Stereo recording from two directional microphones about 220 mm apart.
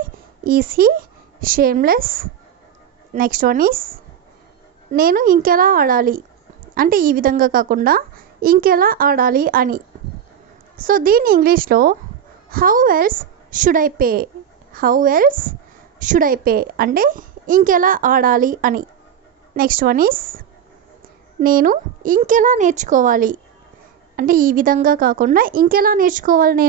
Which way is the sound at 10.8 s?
40° right (ahead or behind).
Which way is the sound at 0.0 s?
40° right (ahead or behind).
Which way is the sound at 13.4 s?
35° right (ahead or behind).